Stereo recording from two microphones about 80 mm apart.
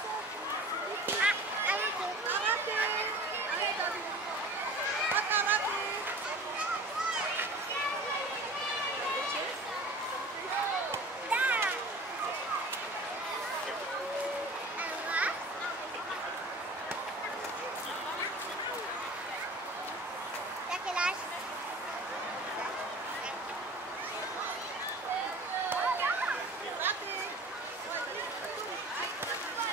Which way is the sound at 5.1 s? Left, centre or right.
Right.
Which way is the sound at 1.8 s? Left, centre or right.
Right.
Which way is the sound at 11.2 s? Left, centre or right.
Centre.